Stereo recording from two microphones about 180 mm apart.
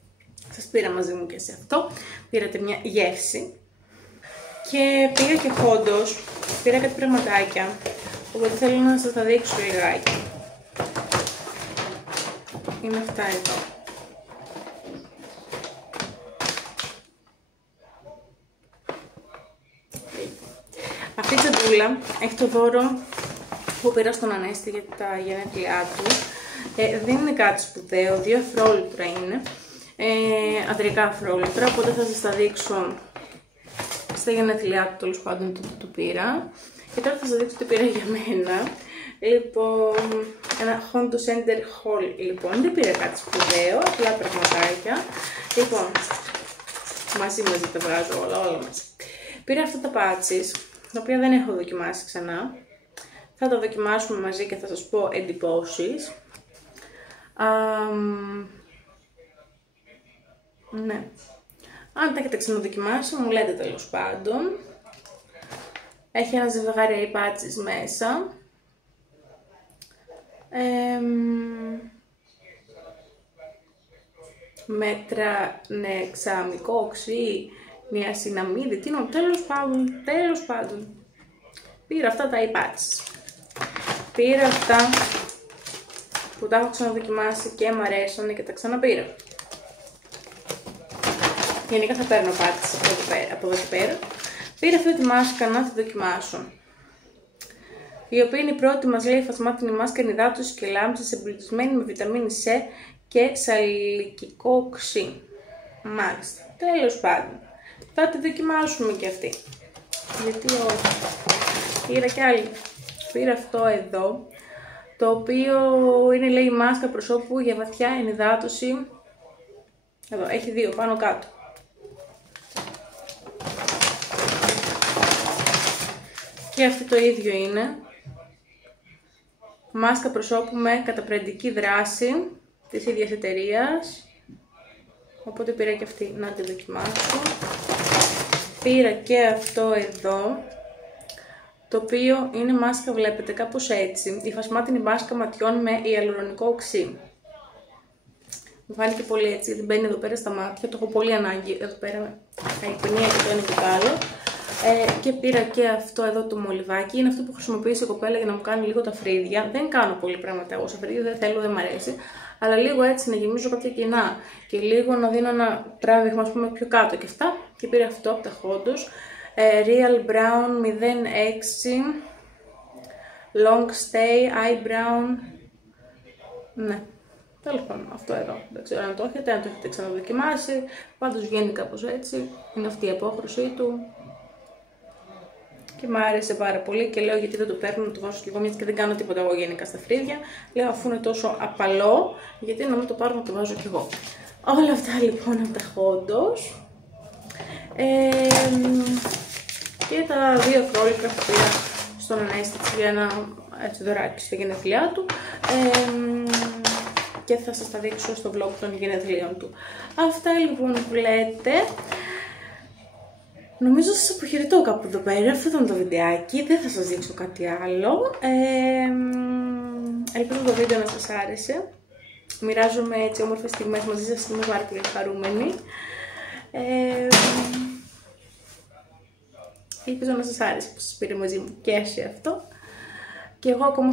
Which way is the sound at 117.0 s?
5° right (ahead or behind).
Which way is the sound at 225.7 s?
10° right (ahead or behind).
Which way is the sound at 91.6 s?
5° right (ahead or behind).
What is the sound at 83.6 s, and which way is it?
Crumpling, 5° right (ahead or behind).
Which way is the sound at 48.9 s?
10° right (ahead or behind).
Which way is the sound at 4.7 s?
10° right (ahead or behind).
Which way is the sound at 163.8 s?
15° right (ahead or behind).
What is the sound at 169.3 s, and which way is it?
Speech, 5° right (ahead or behind).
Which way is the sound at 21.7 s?
5° right (ahead or behind).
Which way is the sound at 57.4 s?
15° right (ahead or behind).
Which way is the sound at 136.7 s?
15° right (ahead or behind).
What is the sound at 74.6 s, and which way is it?
Speech, 10° right (ahead or behind).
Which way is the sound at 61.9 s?
10° right (ahead or behind).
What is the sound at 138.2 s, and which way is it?
Speech, 5° right (ahead or behind).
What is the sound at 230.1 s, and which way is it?
Speech, 10° right (ahead or behind).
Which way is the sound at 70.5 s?
10° right (ahead or behind).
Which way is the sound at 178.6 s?
5° right (ahead or behind).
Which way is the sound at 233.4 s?
10° right (ahead or behind).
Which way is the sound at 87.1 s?
5° right (ahead or behind).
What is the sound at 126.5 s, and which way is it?
Speech, 5° right (ahead or behind).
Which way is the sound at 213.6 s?
10° right (ahead or behind).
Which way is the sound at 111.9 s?
5° right (ahead or behind).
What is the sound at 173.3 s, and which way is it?
Speech, 10° right (ahead or behind).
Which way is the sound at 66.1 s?
15° right (ahead or behind).